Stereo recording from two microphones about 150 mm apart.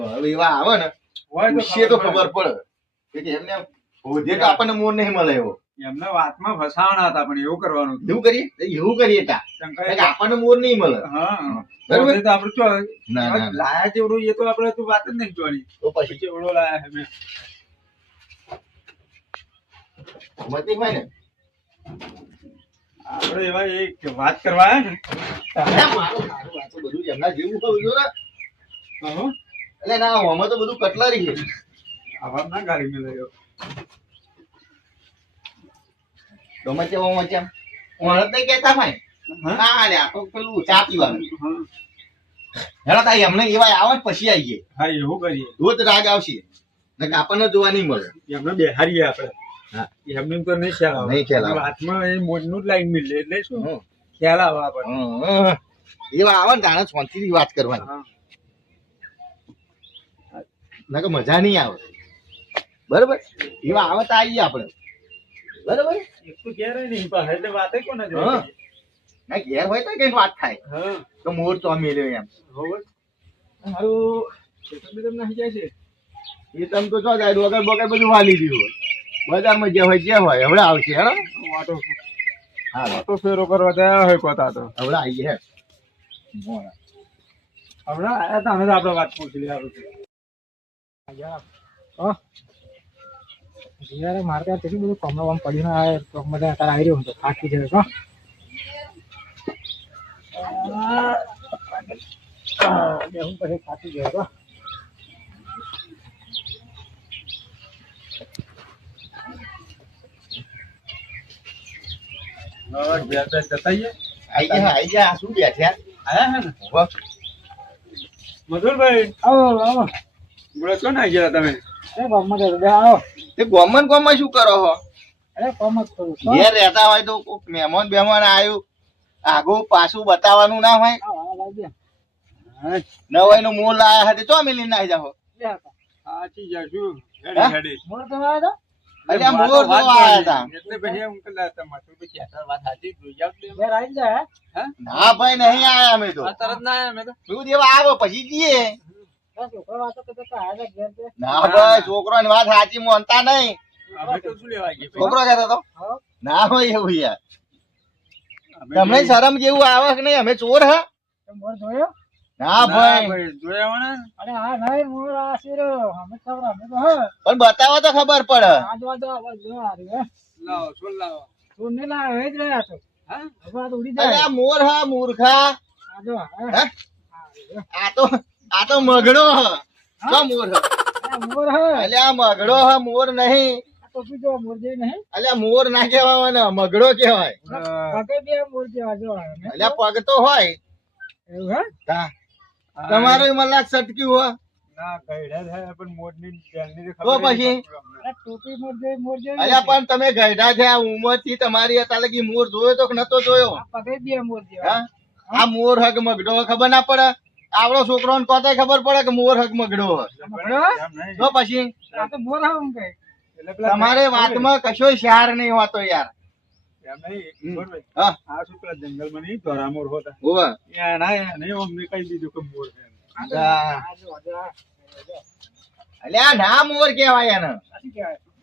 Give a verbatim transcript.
હવે એવા આવે ને વિશે તો ખબર પડે કે એમને હોદે તો આપણને મોર નહીં મળે એવો એમને વાતમાં ફસાવાના હતા પણ એવું કરવાનું એવું કરીએ એવું કરીએ તા આપણને મોર નહીં મળે હા બરાબર તો આપણે જો લાયા જેવડો એ તો આપણે તું વાત જ નહીં જોવાની તો પછી જેવડો લાયા હે મતી ભાઈ ને આપણે એવા એક વાત કરવા આવ્યા ને મારું સારું વાત બધું એમના જેવું કહું જો ને એટલે ના આમાં તો બધું કટલારી છે આવા ના ગાડી મેળવ્યો તો મચે ઓ મચે ઓળખ નહીં કેતા ભાઈ ના લે આ તો પેલું ચા પીવાનું હેડા તાઈ અમને એવા આવે પછી આવીએ હા એવું કરીએ રોજ રાગ આવશે એટલે આપણને જોવા નહીં મળે એમને બેહારીએ આપણે હા એમને તો નહીં ખ્યાલ આવે નહીં ખ્યાલ આવે હાથમાં એ મોજનું જ લાઈન મિલે એટલે શું ખ્યાલ આવે આપણને એવા આવે ને જાણે શાંતિથી વાત કરવાની ના કે મજા નહીં આવે બરોબર એવા આવે તો આવીએ આપણે બરોબર એટલું ઘેર નહીં પાસે એટલે વાત કોને ના ઘેર હોય તો કઈ વાત થાય તો મોર તો મેલ્યો એમ બરોબર સારું તમને નાખી જાય છે એ તમે તો જો જાય વગર બગર બધું વાલી દીધું બજારમાં જે હોય જે હોય હમણાં આવશે હેડો વાટો હા વાટો ફેરો કરવા ગયા હોય કોતા તો હમણાં આવીએ હે હમણાં આયા તા અમે તો આપણે વાત પૂછી લઈએ આપણે હા યાર મારે ત્યાં કેટલું બધું કમરો આમ પડીને આવે તો મજા તારે આવી રહ્યો તો થાકી જાય હા હું પછી થાકી ગયો તો મધુરભાઈ આવો આવો બોલો ના ગયા તમે એ ગોમમાં આવો એ ગોમન ગોમમાં શું કરો છો અરે કોમ જ કરું ઘેર રહેતા હોય તો મહેમાન બેમાન આવ્યું આગુ પાછું બતાવવાનું ના હોય ન હોય નો મોર લાયા હતી તો મેલી નાખી જાઓ સાચી જાશું મોર તો આવ્યા હતા અરે મોર તો આવ્યા હતા એટલે પછી હું કલા તમારું તો ક્યાં વાત સાચી જોઈ આવ ઘેર આવી જાય હે ના ભાઈ નહીં આયા અમે તો તરત ના આયા અમે તો તું દેવા આવો પછી જઈએ છોકરો વાતો તો આવ્યા ઘેર છે ના ભાઈ છોકરાની વાત સાચી મોનતા નહીં આપણે તો શું લેવા ગયે છોકરો કહેતો તો ના હોય એવું યાર તમને શરમ જેવું આવે કે નહીં અમે ચોર હા મોર જોયો ના ભાઈ જોયા ને અરે હા નહીં મોર આશીરો અમે ખબર અમે તો હા પણ બતાવો તો ખબર પડે આ જો જો જો આરી લાવો છોલ લાવો છોલ ને લાવો એ જ રહ્યા તો હા હવે તો ઉડી જાય અરે મોર હા મૂર્ખા આ જો હા આ તો આ તો મગડો હ તો મોર હ આ મોર હ અલે આ મગડો હ મોર નહીં આ તો બીજો મોર જે નહીં અલે મોર ના કહેવાય ને મગડો કહેવાય પગે બે મોર જેવા જો અલે પગ તો હોય એવું હે તા તમારો મલાક સટક્યું હો ના ગઈડા થાય પણ મોર ની જાનની ખબર તો પછી અરે ટોપી મોર જે મોર જે અલે પણ તમે ગઈડા છે આ ઉંમર થી તમારી હતા લગી મોર જોયો તો કે નતો જોયો પગે બે મોર જેવા આ મોર હગ મગડો ખબર ના પડે આવડો છોકરો ને કોતે ખબર પડે કે મોર હક મગડો તો પછી તમારે વાતમાં કશો શાર નહીં હોતો યાર જંગલ માં નહીં ધોરા મોર હોતા કઈ દીધું કે મોર અલ્યા ના મોર કેવાય એને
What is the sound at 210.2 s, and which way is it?
A man's voice, centre (ahead or behind).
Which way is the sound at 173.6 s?
15° right (ahead or behind).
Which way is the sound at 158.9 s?
20° left (ahead or behind).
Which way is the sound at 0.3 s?
5° left (ahead or behind).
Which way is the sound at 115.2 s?
10° left (ahead or behind).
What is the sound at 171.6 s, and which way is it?
A man's voice, 20° right (ahead or behind).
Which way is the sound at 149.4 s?
5° right (ahead or behind).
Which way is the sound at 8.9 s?
5° left (ahead or behind).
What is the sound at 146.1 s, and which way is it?
A man's voice, 10° right (ahead or behind).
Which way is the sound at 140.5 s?
10° right (ahead or behind).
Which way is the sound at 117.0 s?
40° left (ahead or behind).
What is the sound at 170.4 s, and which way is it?
A man's voice, 10° right (ahead or behind).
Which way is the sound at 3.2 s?
5° left (ahead or behind).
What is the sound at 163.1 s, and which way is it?
A man's voice, 20° right (ahead or behind).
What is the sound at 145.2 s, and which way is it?
A man's voice, 10° left (ahead or behind).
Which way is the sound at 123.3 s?
5° left (ahead or behind).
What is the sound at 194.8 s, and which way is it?
Speech, 5° right (ahead or behind).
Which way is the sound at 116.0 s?
5° right (ahead or behind).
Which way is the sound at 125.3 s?
10° right (ahead or behind).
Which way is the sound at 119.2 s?
10° right (ahead or behind).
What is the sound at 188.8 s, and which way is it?
Speech, 15° left (ahead or behind).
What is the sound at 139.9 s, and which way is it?
A man's voice, 10° left (ahead or behind).